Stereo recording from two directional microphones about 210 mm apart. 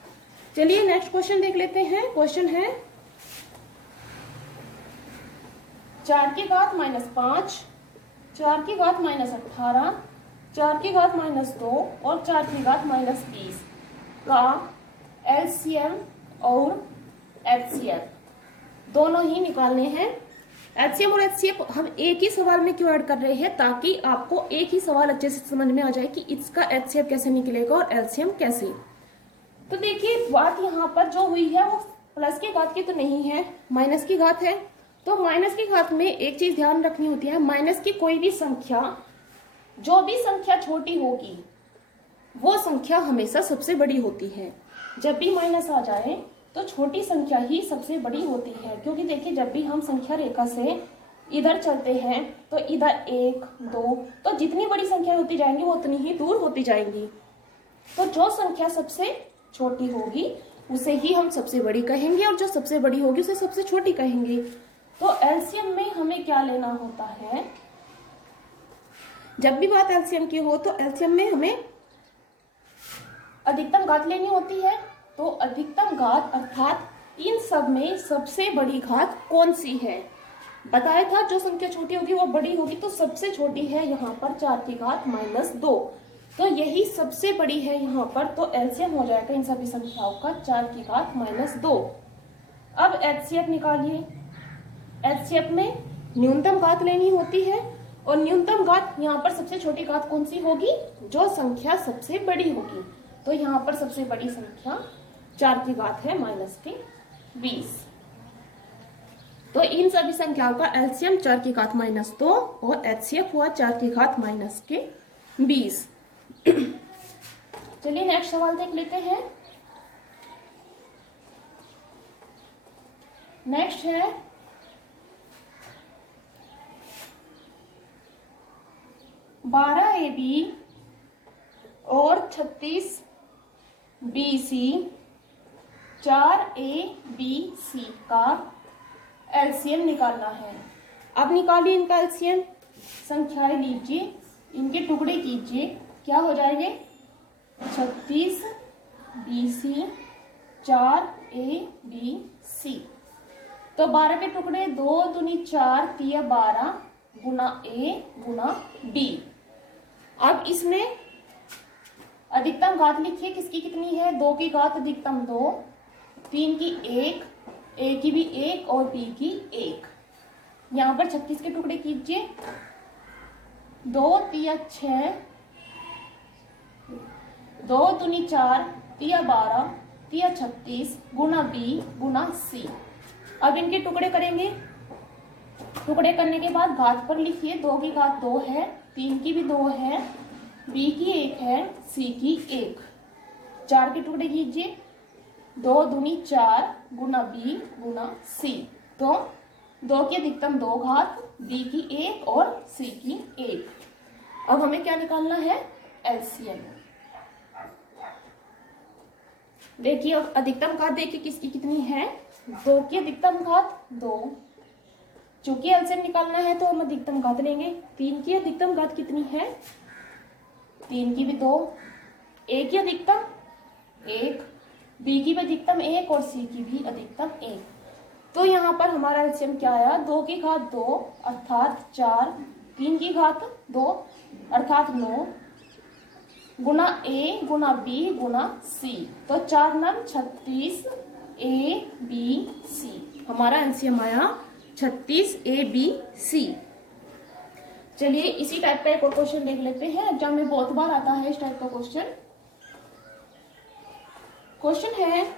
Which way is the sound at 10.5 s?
30° left (ahead or behind).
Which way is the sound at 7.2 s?
30° left (ahead or behind).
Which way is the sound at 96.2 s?
35° left (ahead or behind).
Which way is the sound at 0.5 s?
45° left (ahead or behind).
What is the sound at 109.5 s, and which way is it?
A woman's voice, 40° left (ahead or behind).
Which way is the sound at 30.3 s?
30° left (ahead or behind).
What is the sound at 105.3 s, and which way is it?
A woman's voice, 35° left (ahead or behind).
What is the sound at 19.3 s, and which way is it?
A woman's voice, 35° left (ahead or behind).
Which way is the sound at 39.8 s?
25° left (ahead or behind).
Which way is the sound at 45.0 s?
30° left (ahead or behind).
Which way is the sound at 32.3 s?
35° left (ahead or behind).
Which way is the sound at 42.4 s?
35° left (ahead or behind).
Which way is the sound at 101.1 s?
30° left (ahead or behind).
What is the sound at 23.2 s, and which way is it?
A woman's voice, 50° left (ahead or behind).